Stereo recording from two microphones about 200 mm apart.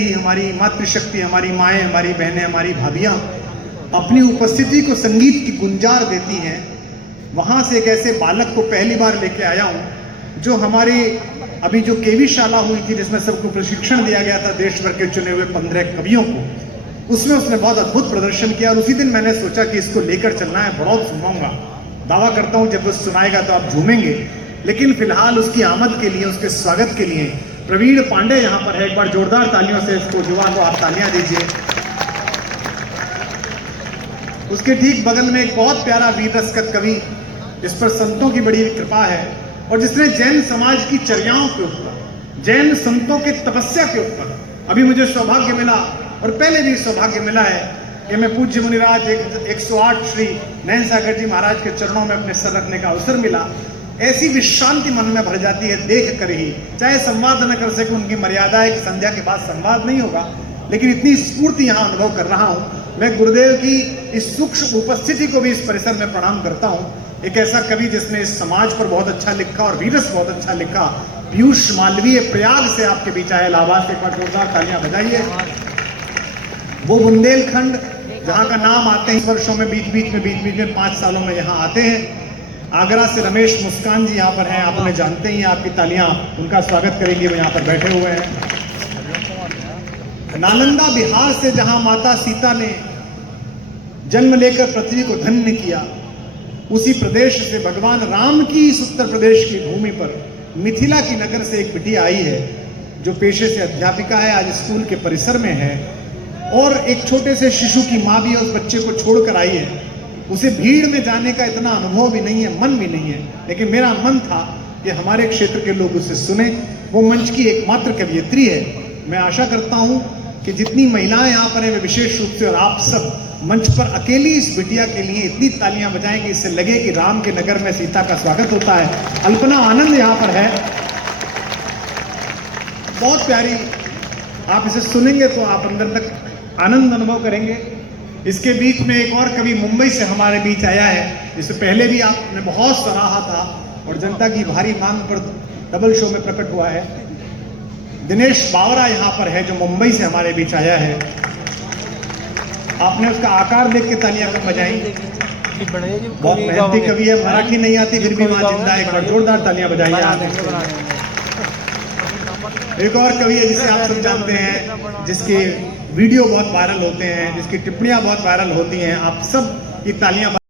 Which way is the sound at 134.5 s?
45° right (ahead or behind).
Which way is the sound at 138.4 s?
45° right (ahead or behind).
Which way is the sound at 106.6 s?
45° right (ahead or behind).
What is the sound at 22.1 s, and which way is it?
A man's voice, 45° right (ahead or behind).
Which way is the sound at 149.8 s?
45° right (ahead or behind).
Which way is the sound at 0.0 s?
50° right (ahead or behind).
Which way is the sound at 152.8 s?
45° right (ahead or behind).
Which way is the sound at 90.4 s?
45° right (ahead or behind).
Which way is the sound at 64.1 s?
50° right (ahead or behind).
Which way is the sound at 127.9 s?
50° right (ahead or behind).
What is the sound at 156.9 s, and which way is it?
A man's voice, 45° right (ahead or behind).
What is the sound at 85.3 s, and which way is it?
A man's voice, 45° right (ahead or behind).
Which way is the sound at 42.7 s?
45° right (ahead or behind).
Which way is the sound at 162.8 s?
50° right (ahead or behind).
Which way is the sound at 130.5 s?
55° left (ahead or behind).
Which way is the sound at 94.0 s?
45° right (ahead or behind).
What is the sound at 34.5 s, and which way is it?
A man's voice, 45° right (ahead or behind).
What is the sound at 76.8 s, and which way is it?
A man's voice, 50° right (ahead or behind).